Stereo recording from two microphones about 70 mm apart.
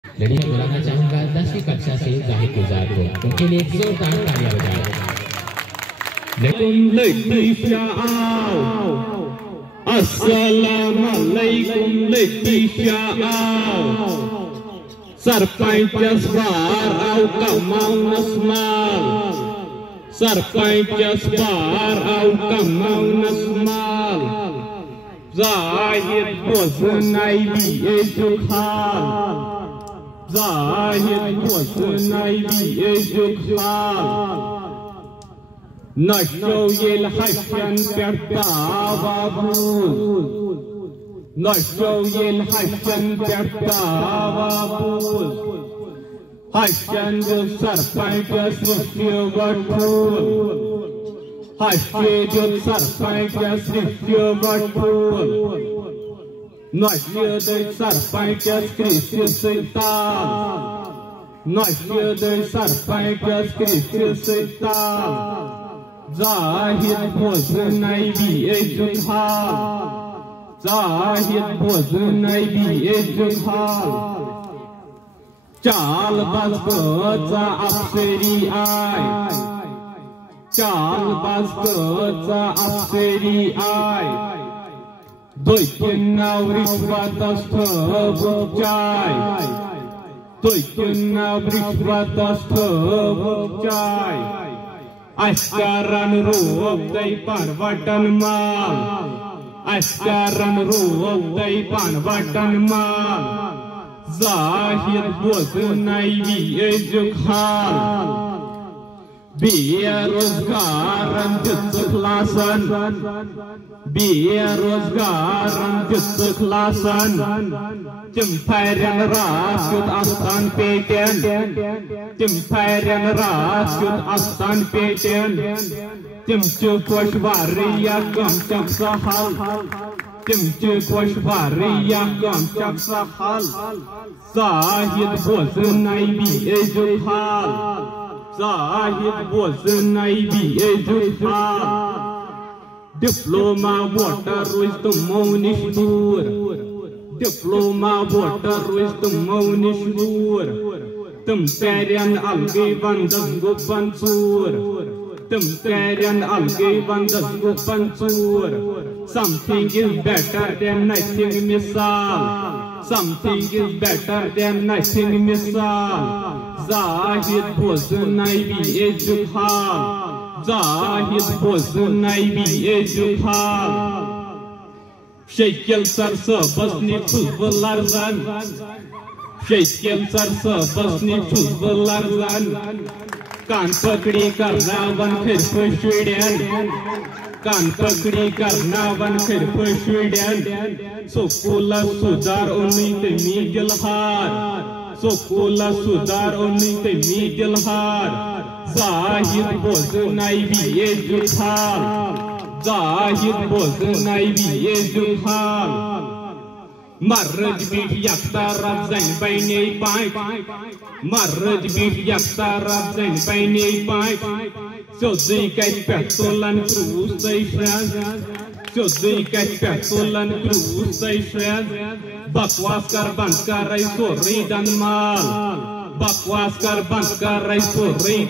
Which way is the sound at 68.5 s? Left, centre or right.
Right.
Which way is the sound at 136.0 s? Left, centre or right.
Centre.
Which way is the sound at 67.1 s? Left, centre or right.
Right.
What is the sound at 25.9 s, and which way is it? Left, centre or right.
A man's voice, centre.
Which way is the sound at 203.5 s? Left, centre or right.
Centre.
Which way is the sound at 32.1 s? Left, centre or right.
Right.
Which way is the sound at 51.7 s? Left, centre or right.
Right.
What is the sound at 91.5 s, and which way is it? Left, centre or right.
Music, right.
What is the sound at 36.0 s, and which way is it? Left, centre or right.
Speech, right.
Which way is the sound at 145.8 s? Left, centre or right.
Centre.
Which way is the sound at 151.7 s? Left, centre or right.
Centre.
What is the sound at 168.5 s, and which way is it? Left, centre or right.
Music, centre.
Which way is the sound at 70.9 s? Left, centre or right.
Right.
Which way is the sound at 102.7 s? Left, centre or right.
Centre.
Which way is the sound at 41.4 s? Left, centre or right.
Right.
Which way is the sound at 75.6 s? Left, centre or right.
Right.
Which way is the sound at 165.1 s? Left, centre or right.
Centre.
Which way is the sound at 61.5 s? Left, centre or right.
Right.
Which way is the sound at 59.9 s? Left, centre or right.
Right.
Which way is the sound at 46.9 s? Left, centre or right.
Right.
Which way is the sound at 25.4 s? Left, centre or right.
Centre.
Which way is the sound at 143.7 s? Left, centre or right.
Centre.